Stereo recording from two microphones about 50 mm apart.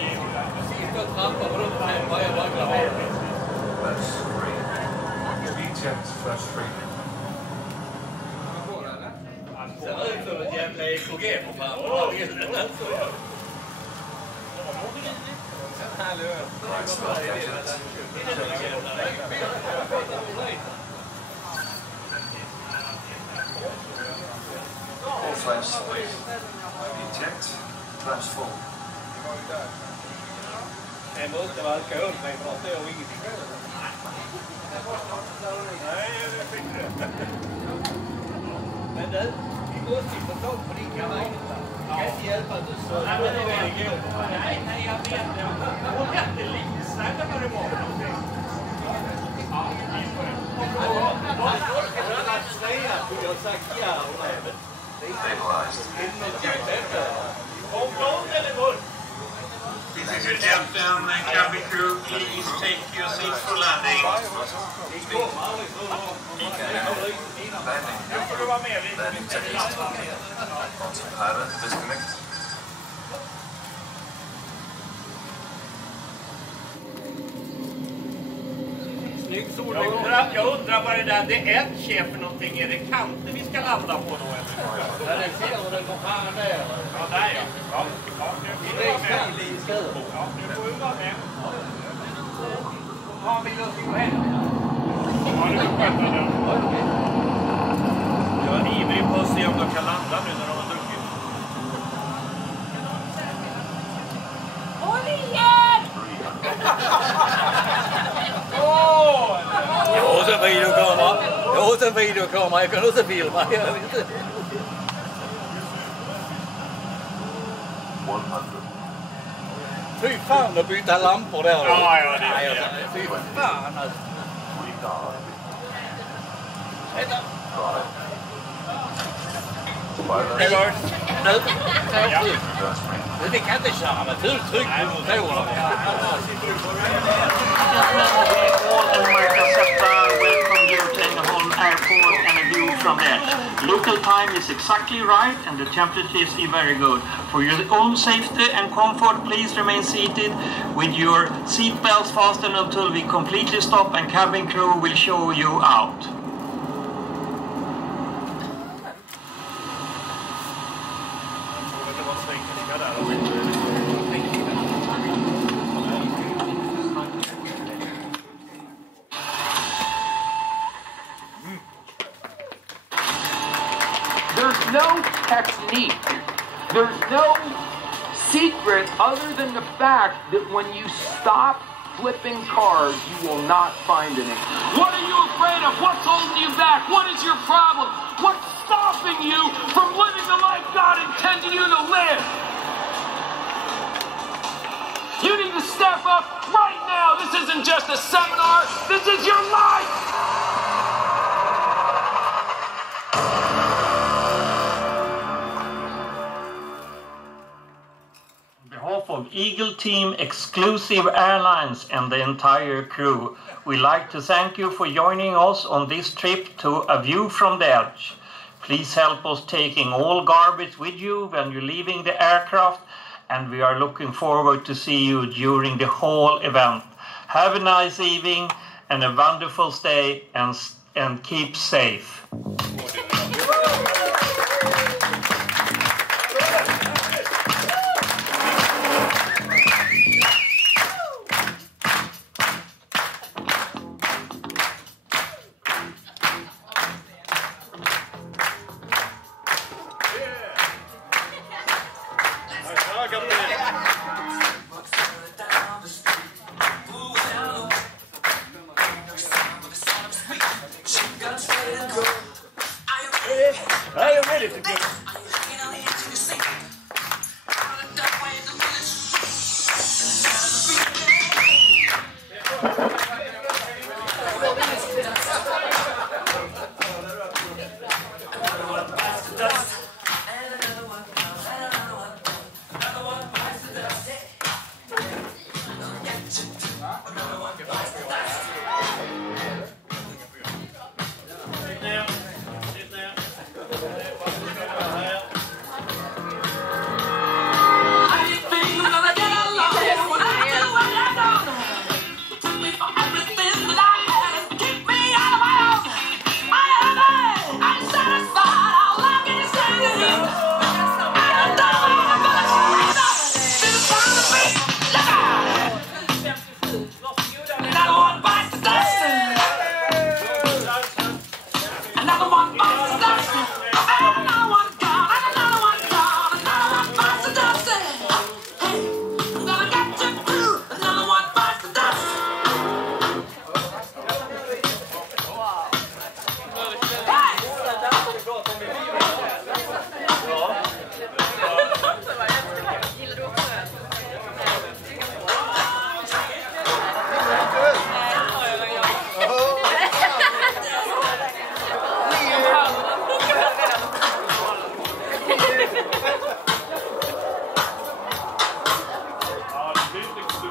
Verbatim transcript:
frustrated. Ça va être le diable à écouter pour faire un Eject, transform. Em måste vara kul, men pratar jag ingenting. Nej, jag fick det. Men du, vi måste ju få tag på din kavaj. Jag kan inte hjälpa att du så. Nej, men det är kul. Nej, nej, jag vet det. Hon hette Lisa, eller vad det var för någonting. Ja, jag har säga att jag har sagt ja och nej, men ladies and gentlemen, cabin crew, please take your seats for landing. Landing checklist. Autopilot disconnect. Jag undrar, jag undrar vad det där det är ett chef för någonting. Är det kanter vi ska landa på då? Eller? Ja, det ser du på här där. Ja, där ja. Ja, ja det är kant i stället. Ja, nu får vi vara med. Har vi lust att gå hem? Ja, det får sköta det. Jag är ivrig på att se om de kan landa nu när de har druckit. Håll igen! Jag har också en videokamera. Jag har också en videokamera. Jag kan också filma. Jag vet inte. Fy fan att byta lampor där. Ja, ja, det är det. Fy fan alltså. Vänta. Reverse. Nu. Ja. Vi kan inte köra med fullt tryck på motorerna. Welcome you to Ängelholm Airport and a view from there. Local time is exactly right and the temperature is very good. For your own safety and comfort, please remain seated with your seat belts fastened until we completely stop and cabin crew will show you out. There's no technique, there's no secret other than the fact that when you Stop flipping cars. You will not find any. What are you afraid of? What's holding you back? What is your problem? What's stopping you from living the life God intended you to live? You need to step up right now. This isn't just a seminar. This is your life. Of Eagle Team Exclusive Airlines and the entire crew, we'd like to thank you for joining us on this trip to A View from the Edge. Please help us taking all garbage with you when you're leaving the aircraft, and we are looking forward to see you during the whole event. Have a nice evening and a wonderful stay, and, and keep safe. I am ready to go.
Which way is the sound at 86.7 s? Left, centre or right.
Right.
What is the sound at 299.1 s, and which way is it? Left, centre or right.
Music, centre.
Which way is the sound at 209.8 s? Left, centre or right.
Centre.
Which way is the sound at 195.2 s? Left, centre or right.
Centre.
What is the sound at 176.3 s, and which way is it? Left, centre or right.
Music, right.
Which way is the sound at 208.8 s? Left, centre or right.
Centre.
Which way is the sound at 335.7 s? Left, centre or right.
Left.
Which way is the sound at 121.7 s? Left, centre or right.
Centre.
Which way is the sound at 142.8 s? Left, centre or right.
Centre.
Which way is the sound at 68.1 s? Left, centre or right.
Centre.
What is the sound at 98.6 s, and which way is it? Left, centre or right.
Vehicle, centre.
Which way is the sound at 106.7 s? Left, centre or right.
Left.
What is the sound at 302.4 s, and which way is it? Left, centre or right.
Music, right.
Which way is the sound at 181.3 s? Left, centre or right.
Right.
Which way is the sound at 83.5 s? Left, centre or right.
Right.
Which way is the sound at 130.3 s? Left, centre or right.
Centre.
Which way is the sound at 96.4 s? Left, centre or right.
Centre.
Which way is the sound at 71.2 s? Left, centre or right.
Centre.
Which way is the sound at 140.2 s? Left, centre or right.
Centre.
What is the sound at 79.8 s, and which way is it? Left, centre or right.
A man's voice, right.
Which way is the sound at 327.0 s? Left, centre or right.
Centre.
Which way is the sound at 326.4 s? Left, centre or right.
Right.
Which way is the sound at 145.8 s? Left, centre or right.
Right.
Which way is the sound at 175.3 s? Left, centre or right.
Right.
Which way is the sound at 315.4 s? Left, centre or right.
Centre.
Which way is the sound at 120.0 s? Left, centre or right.
Centre.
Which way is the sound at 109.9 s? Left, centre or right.
Centre.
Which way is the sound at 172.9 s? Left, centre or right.
Right.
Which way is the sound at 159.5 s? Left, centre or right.
Right.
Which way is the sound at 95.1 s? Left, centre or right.
Right.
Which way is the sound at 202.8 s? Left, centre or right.
Centre.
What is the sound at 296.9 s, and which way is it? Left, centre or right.
Music, left.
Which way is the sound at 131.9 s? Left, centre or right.
Centre.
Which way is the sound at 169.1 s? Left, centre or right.
Right.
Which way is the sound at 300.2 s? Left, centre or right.
Centre.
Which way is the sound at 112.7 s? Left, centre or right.
Centre.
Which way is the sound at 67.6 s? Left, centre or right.
Centre.